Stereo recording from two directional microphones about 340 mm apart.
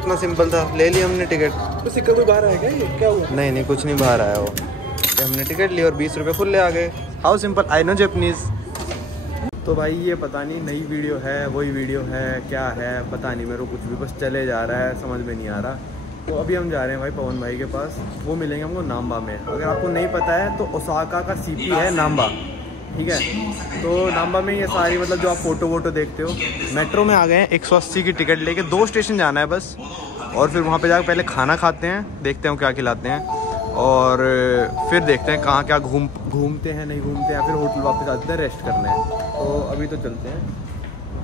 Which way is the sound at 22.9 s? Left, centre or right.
Centre.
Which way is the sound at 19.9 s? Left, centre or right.
Centre.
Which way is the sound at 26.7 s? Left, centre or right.
Left.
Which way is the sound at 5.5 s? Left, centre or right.
Centre.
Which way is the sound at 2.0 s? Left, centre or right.
Right.